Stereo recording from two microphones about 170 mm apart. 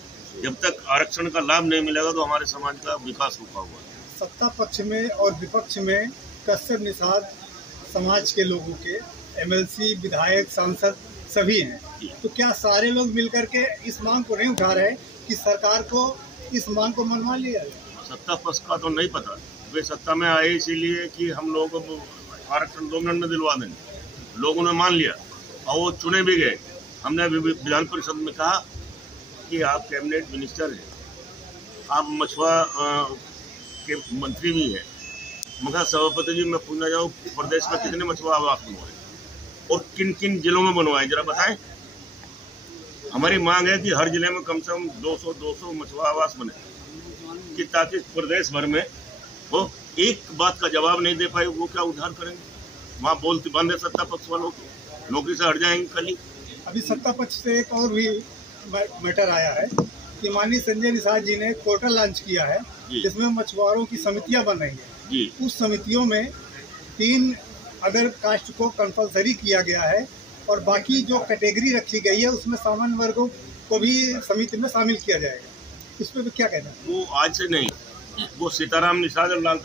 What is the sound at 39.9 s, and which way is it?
A man's voice, 5° right (ahead or behind).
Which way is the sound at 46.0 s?
5° right (ahead or behind).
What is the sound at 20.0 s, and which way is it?
A man's voice, 5° right (ahead or behind).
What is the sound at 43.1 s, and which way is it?
A man's voice, 5° right (ahead or behind).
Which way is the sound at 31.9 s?
5° right (ahead or behind).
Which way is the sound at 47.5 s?
Centre (ahead or behind).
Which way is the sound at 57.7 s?
70° right (ahead or behind).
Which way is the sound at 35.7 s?
5° right (ahead or behind).